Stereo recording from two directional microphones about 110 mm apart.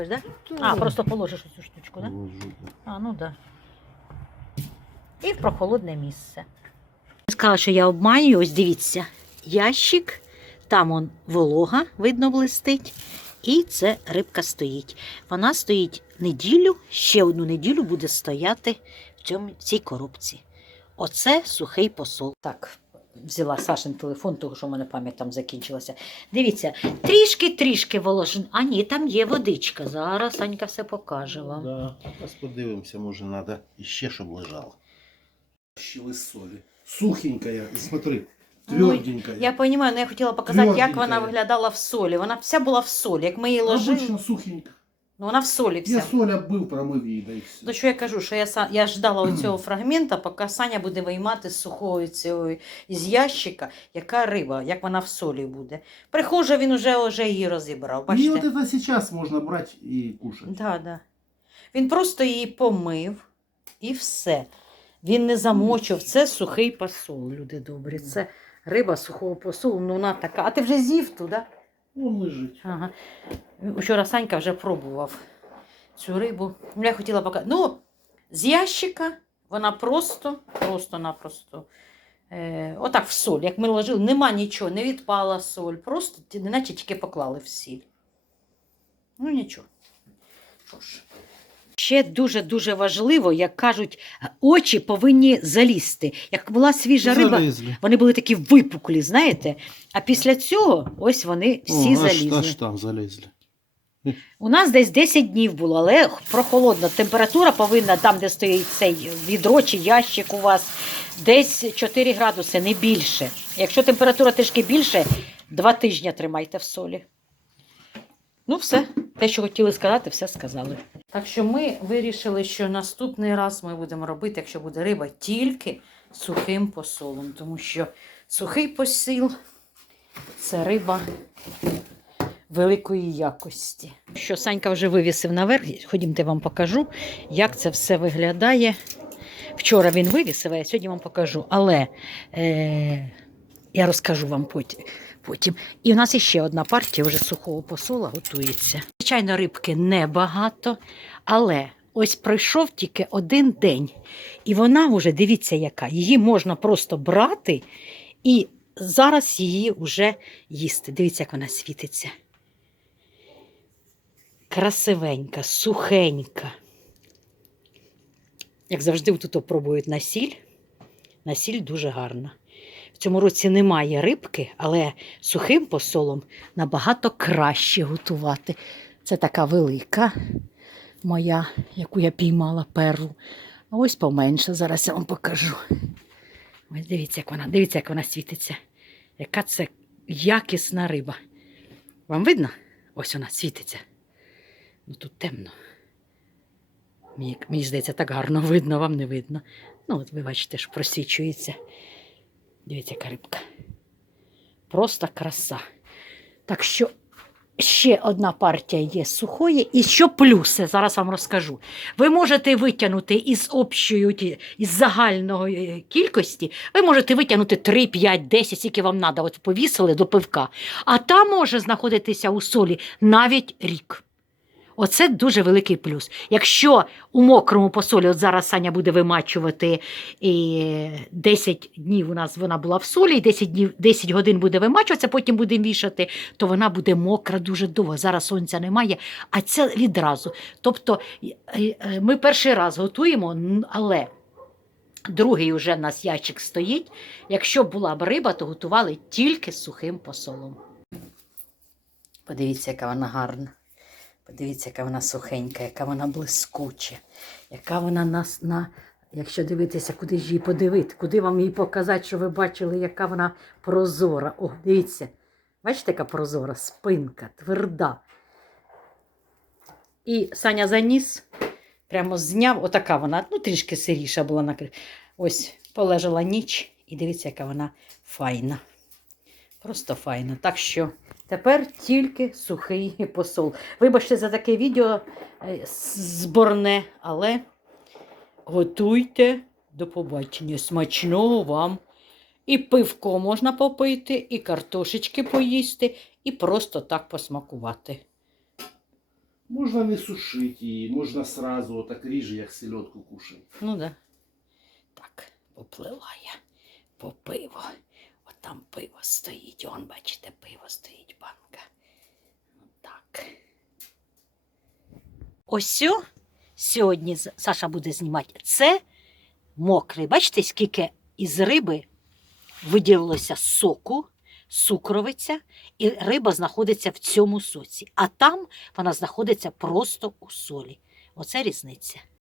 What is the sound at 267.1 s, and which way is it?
Speech, 30° right (ahead or behind).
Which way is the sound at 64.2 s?
15° right (ahead or behind).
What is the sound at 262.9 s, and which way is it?
A woman's voice, 10° right (ahead or behind).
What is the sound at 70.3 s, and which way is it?
A woman's voice, 15° right (ahead or behind).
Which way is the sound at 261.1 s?
Centre (ahead or behind).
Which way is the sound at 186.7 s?
15° right (ahead or behind).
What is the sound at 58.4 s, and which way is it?
Speech, 35° right (ahead or behind).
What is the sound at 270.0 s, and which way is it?
A woman's voice, 5° right (ahead or behind).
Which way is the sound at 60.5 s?
5° left (ahead or behind).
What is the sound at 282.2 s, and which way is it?
A woman's voice, 15° right (ahead or behind).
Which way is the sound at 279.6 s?
Centre (ahead or behind).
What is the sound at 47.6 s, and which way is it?
Speech, centre (ahead or behind).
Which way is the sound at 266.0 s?
5° right (ahead or behind).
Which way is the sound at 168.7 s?
5° right (ahead or behind).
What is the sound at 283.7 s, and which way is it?
Speech, 25° right (ahead or behind).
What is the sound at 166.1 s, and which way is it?
Speech, 10° right (ahead or behind).